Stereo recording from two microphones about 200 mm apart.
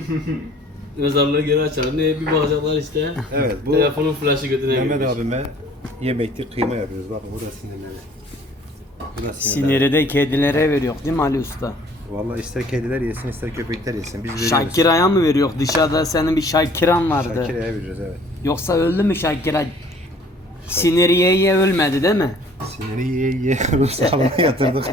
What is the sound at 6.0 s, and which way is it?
Speech, 30° right (ahead or behind).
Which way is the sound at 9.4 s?
10° left (ahead or behind).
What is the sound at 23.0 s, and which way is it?
Speech, 40° right (ahead or behind).